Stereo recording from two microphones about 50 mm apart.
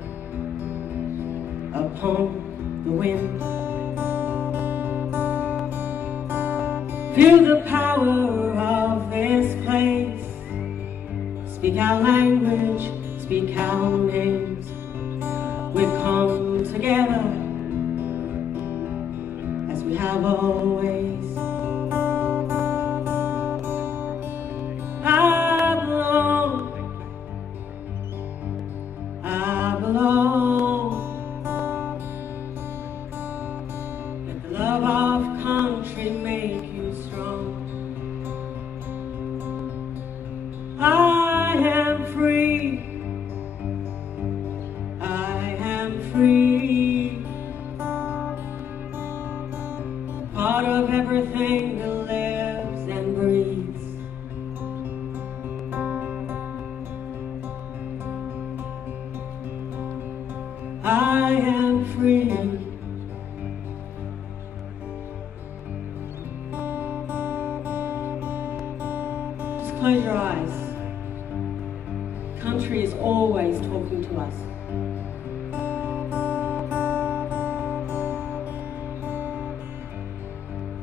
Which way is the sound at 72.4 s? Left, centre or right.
Right.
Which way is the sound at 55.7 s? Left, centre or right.
Right.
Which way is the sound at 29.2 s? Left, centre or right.
Right.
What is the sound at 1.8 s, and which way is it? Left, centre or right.
Music, right.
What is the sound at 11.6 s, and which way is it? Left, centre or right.
Music, right.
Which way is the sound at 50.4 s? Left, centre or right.
Right.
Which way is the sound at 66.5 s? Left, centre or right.
Right.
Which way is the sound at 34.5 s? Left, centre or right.
Right.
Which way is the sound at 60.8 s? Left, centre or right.
Right.